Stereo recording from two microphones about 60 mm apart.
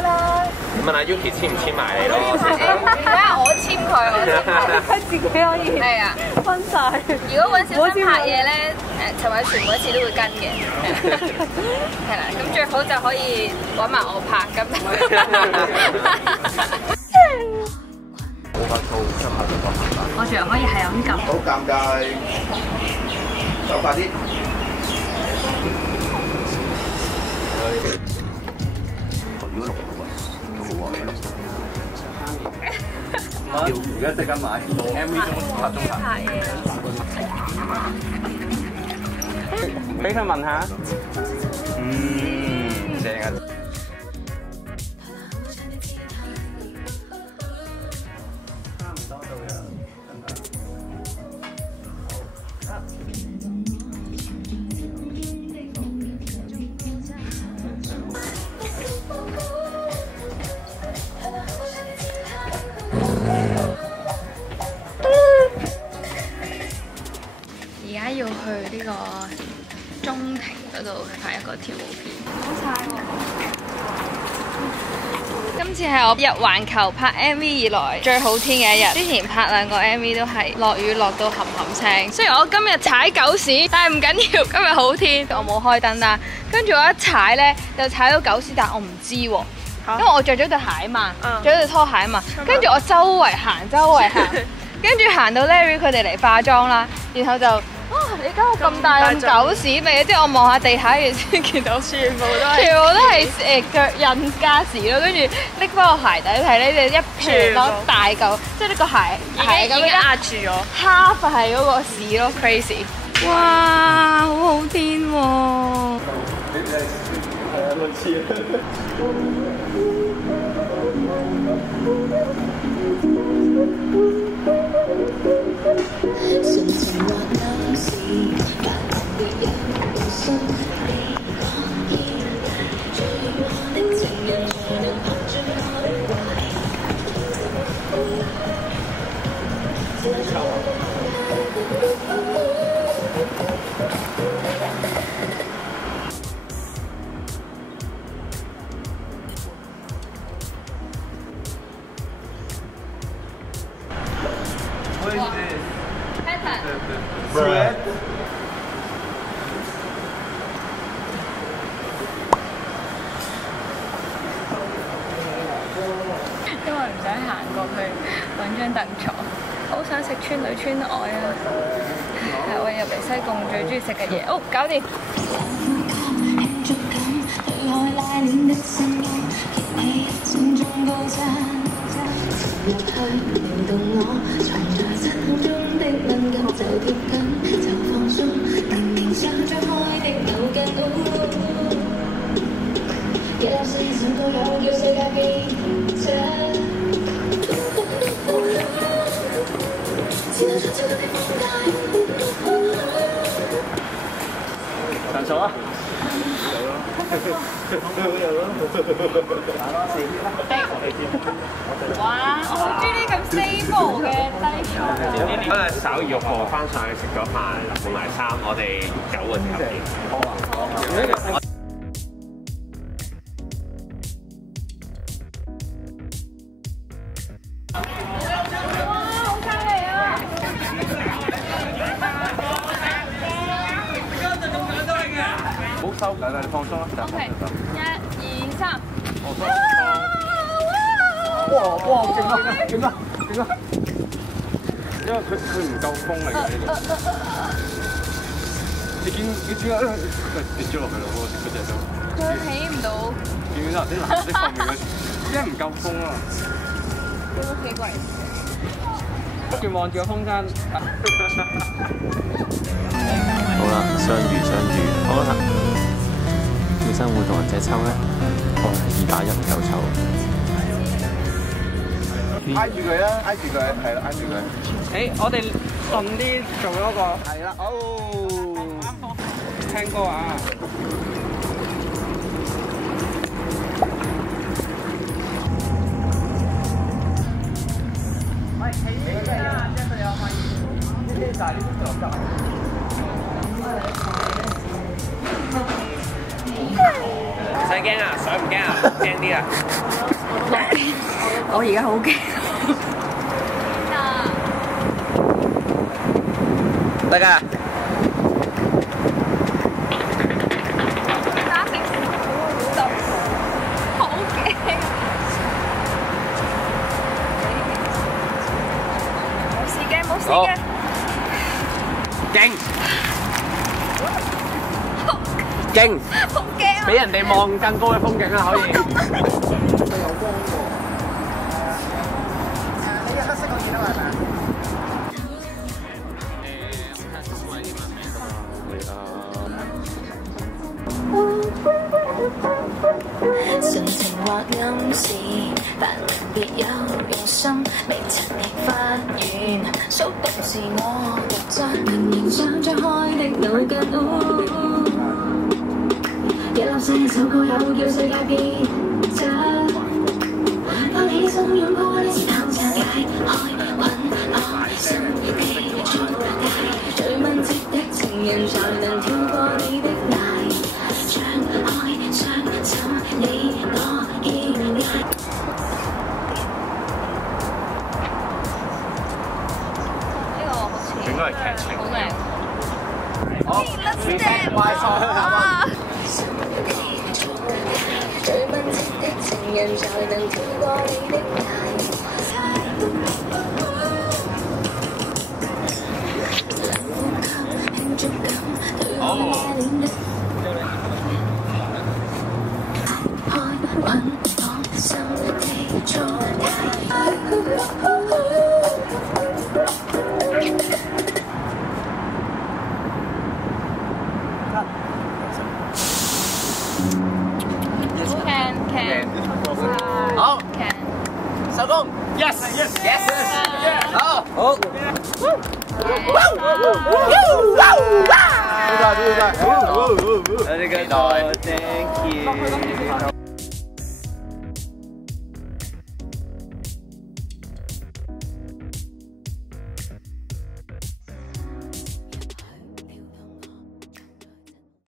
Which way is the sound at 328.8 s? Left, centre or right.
Centre.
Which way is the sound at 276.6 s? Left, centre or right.
Left.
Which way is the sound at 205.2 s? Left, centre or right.
Centre.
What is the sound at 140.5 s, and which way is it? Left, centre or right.
Music, right.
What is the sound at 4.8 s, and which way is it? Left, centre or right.
Speech, left.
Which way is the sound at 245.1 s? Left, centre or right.
Centre.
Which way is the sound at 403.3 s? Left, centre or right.
Right.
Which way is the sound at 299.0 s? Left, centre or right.
Centre.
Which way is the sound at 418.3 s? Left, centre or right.
Centre.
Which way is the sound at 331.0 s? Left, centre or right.
Centre.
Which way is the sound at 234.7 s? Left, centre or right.
Centre.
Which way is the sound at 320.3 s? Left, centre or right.
Centre.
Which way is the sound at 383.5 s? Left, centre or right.
Centre.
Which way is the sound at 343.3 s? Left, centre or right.
Right.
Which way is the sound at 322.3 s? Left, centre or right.
Right.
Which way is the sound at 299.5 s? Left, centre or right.
Right.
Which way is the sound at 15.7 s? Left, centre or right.
Centre.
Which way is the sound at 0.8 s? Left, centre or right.
Right.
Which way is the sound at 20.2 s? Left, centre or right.
Centre.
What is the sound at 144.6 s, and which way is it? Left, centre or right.
Train, centre.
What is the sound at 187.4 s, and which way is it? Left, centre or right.
Music, right.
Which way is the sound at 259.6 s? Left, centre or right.
Right.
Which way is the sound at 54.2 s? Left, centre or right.
Centre.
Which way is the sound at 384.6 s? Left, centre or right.
Right.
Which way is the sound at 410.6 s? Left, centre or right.
Right.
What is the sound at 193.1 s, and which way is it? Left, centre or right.
Music, right.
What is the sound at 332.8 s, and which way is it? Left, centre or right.
Music, right.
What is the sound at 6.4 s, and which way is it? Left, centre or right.
Speech, left.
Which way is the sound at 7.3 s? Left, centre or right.
Centre.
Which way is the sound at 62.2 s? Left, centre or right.
Centre.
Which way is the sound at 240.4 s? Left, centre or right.
Centre.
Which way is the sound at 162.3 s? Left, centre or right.
Centre.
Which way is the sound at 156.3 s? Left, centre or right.
Centre.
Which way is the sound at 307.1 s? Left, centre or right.
Right.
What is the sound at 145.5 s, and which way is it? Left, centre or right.
Vehicle, centre.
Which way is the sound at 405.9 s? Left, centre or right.
Right.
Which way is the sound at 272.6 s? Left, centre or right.
Right.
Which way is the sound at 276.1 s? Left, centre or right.
Left.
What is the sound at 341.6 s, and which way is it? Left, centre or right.
Music, right.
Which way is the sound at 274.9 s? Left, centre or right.
Centre.